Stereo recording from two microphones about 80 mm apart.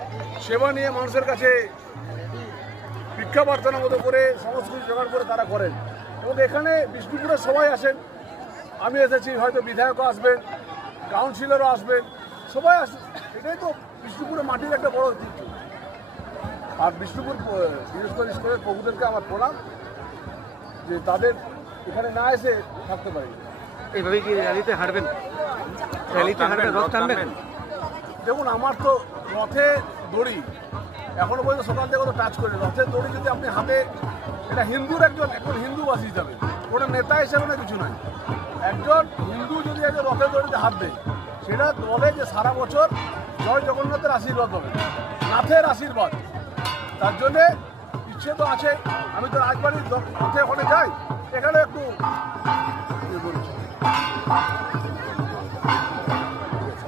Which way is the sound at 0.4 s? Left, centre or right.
Centre.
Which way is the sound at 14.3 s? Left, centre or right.
Left.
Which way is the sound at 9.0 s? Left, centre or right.
Left.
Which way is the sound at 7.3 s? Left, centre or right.
Left.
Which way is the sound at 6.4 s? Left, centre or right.
Left.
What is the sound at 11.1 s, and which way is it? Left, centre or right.
A man's voice, left.